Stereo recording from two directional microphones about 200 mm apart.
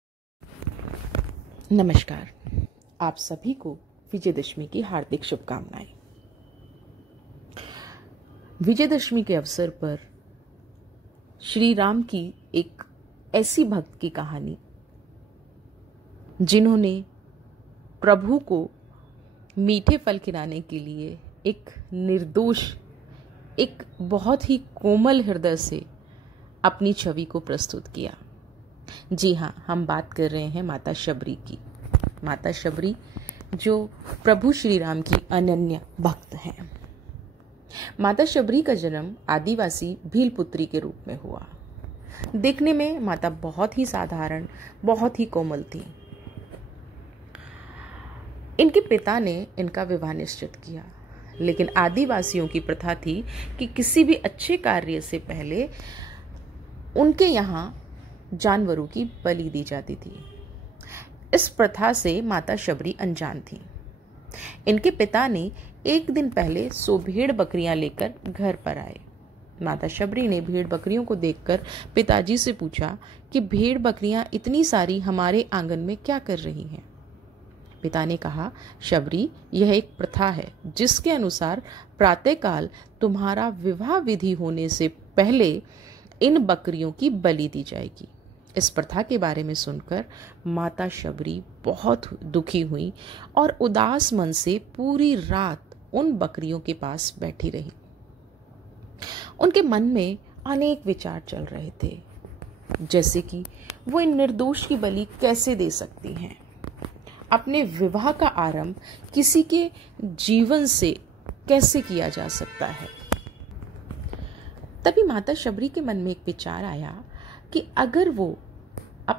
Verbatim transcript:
नमस्कार, आप सभी को विजयदशमी की हार्दिक शुभकामनाएं। विजयदशमी के अवसर पर श्री राम की एक ऐसी भक्त की कहानी जिन्होंने प्रभु को मीठे फल खिलाने के लिए एक निर्दोष, एक बहुत ही कोमल हृदय से अपनी छवि को प्रस्तुत किया। जी हाँ, हम बात कर रहे हैं माता शबरी की। माता शबरी जो प्रभु श्री राम की अनन्य भक्त हैं। माता शबरी का जन्म आदिवासी भीलपुत्री के रूप में हुआ। देखने में माता बहुत ही साधारण, बहुत ही कोमल थी। इनके पिता ने इनका विवाह निश्चित किया, लेकिन आदिवासियों की प्रथा थी कि किसी भी अच्छे कार्य से पहले उनके यहाँ जानवरों की बलि दी जाती थी। इस प्रथा से माता शबरी अनजान थी। इनके पिता ने एक दिन पहले सौ भेड़ बकरियां लेकर घर पर आए। माता शबरी ने भेड़ बकरियों को देखकर पिताजी से पूछा कि भेड़ बकरियां इतनी सारी हमारे आंगन में क्या कर रही हैं? पिता ने कहा, शबरी, यह एक प्रथा है जिसके अनुसार प्रातःकाल तुम्हारा विवाह विधि होने से पहले इन बकरियों की बलि दी जाएगी। इस प्रथा के बारे में सुनकर माता शबरी बहुत दुखी हुई और उदास मन से पूरी रात उन बकरियों के पास बैठी रही। उनके मन में अनेक विचार चल रहे थे, जैसे कि वो इन निर्दोष की बलि कैसे दे सकती हैं। अपने विवाह का आरंभ किसी के जीवन से कैसे किया जा सकता है। तभी माता शबरी के मन में एक विचार आया कि अगर वो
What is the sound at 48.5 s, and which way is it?
A woman's voice, 10° right (ahead or behind).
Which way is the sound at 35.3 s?
25° right (ahead or behind).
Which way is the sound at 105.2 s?
20° right (ahead or behind).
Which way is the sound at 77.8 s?
20° right (ahead or behind).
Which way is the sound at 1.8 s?
30° right (ahead or behind).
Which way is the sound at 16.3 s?
20° right (ahead or behind).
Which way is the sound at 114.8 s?
20° right (ahead or behind).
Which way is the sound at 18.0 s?
20° right (ahead or behind).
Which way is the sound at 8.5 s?
15° right (ahead or behind).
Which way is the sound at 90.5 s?
Centre (ahead or behind).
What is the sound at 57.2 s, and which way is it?
A woman's voice, 15° right (ahead or behind).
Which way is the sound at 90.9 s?
25° right (ahead or behind).